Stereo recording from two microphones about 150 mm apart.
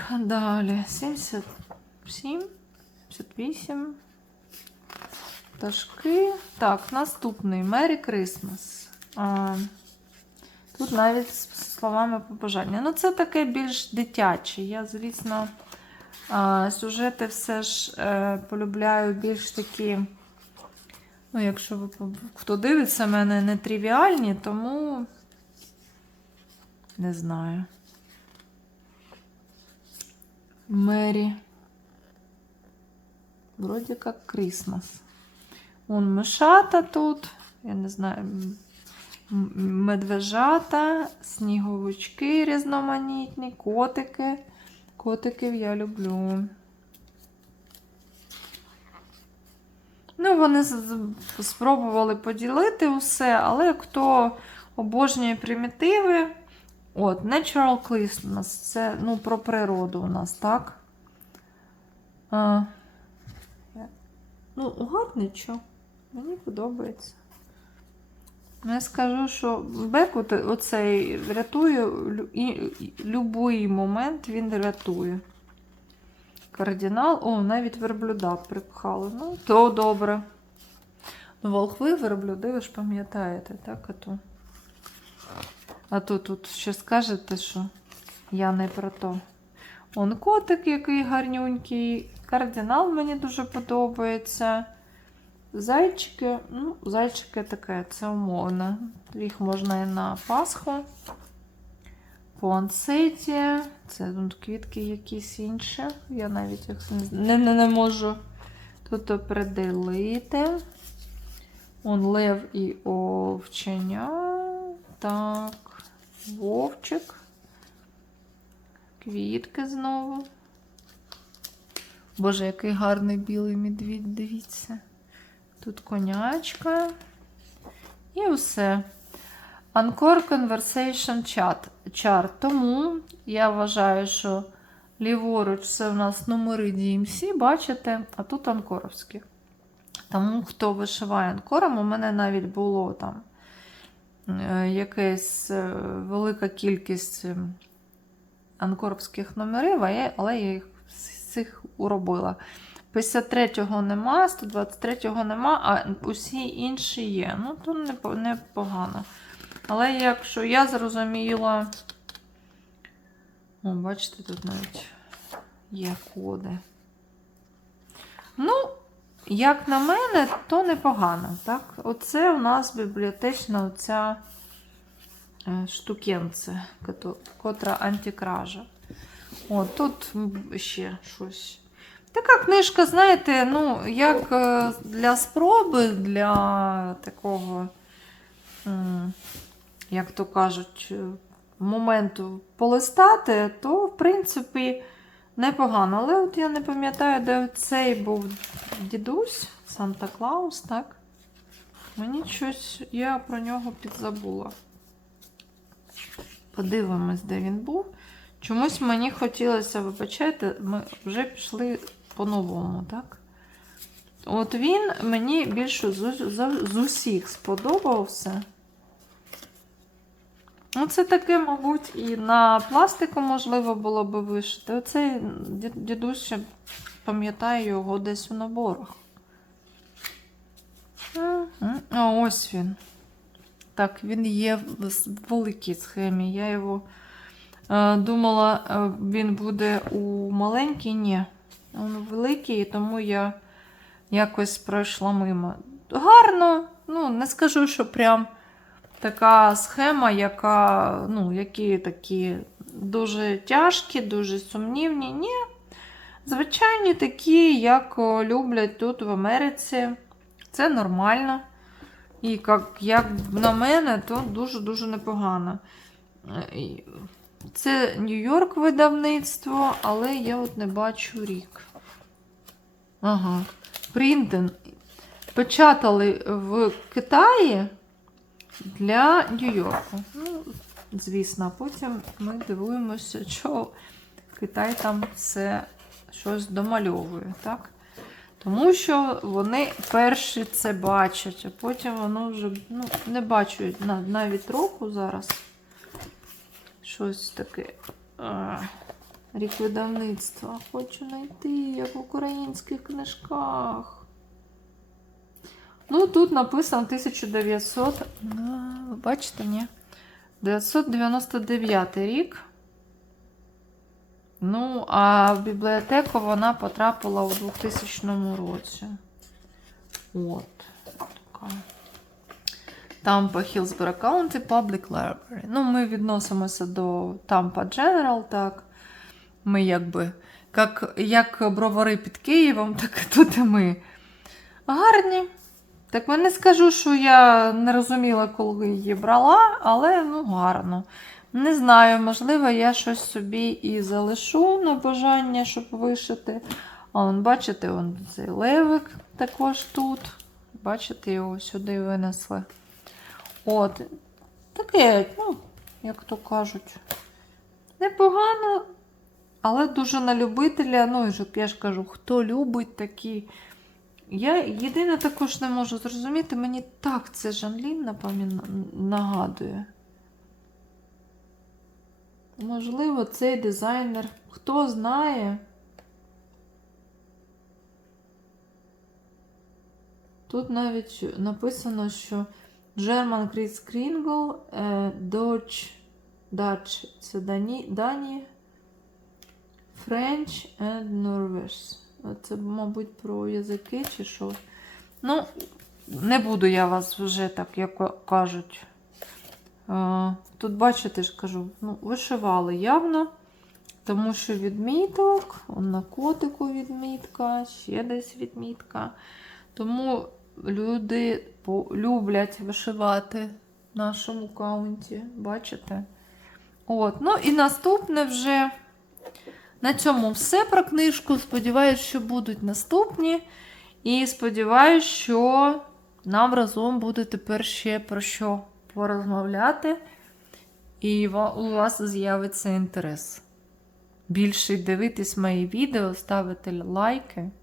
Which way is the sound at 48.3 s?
25° left (ahead or behind).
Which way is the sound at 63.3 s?
20° left (ahead or behind).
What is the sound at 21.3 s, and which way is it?
Speech, 10° left (ahead or behind).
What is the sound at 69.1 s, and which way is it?
Speech, 10° left (ahead or behind).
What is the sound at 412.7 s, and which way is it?
Speech, 5° right (ahead or behind).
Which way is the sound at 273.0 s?
5° left (ahead or behind).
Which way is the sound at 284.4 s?
15° right (ahead or behind).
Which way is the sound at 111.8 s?
40° left (ahead or behind).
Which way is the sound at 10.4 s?
25° left (ahead or behind).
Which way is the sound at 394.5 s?
20° right (ahead or behind).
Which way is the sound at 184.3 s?
Centre (ahead or behind).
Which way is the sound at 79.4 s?
Centre (ahead or behind).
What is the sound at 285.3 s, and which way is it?
Speech, 5° right (ahead or behind).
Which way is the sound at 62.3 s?
15° left (ahead or behind).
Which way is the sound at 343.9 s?
35° left (ahead or behind).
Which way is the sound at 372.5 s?
25° right (ahead or behind).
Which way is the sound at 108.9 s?
Centre (ahead or behind).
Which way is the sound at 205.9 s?
10° left (ahead or behind).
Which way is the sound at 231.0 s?
15° left (ahead or behind).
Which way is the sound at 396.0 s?
5° left (ahead or behind).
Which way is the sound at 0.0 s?
10° left (ahead or behind).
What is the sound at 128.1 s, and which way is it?
Speech, centre (ahead or behind).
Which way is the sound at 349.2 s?
10° left (ahead or behind).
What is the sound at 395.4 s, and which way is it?
Speech, 35° right (ahead or behind).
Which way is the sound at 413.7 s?
15° left (ahead or behind).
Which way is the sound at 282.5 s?
5° right (ahead or behind).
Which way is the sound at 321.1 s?
10° left (ahead or behind).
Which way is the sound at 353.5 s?
10° left (ahead or behind).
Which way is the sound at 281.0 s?
15° right (ahead or behind).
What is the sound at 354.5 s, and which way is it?
Speech, 35° left (ahead or behind).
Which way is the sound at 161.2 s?
10° left (ahead or behind).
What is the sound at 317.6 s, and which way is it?
Speech, 5° left (ahead or behind).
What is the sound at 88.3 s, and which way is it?
Speech, 10° left (ahead or behind).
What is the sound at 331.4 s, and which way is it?
Speech, 20° right (ahead or behind).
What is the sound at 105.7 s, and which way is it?
A woman's voice, 10° left (ahead or behind).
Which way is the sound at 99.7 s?
Centre (ahead or behind).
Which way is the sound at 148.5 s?
10° right (ahead or behind).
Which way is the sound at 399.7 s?
5° left (ahead or behind).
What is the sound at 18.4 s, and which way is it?
Speech, 10° left (ahead or behind).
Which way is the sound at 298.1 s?
5° right (ahead or behind).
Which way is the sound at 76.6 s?
5° left (ahead or behind).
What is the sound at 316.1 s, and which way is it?
Speech, centre (ahead or behind).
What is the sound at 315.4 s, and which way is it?
Speech, 15° left (ahead or behind).